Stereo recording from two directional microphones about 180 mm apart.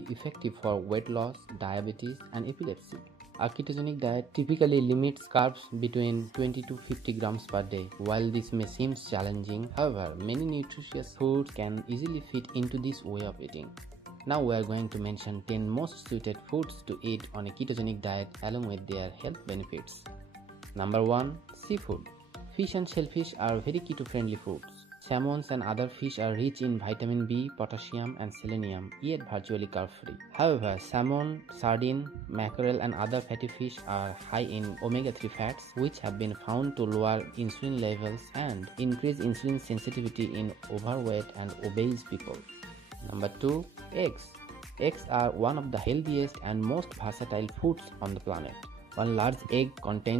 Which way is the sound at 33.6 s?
35° right (ahead or behind).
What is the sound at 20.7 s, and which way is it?
Speech, 35° right (ahead or behind).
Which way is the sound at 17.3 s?
30° right (ahead or behind).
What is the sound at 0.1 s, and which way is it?
Speech, 30° right (ahead or behind).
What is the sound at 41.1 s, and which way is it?
Speech, 30° right (ahead or behind).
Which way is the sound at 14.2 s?
30° right (ahead or behind).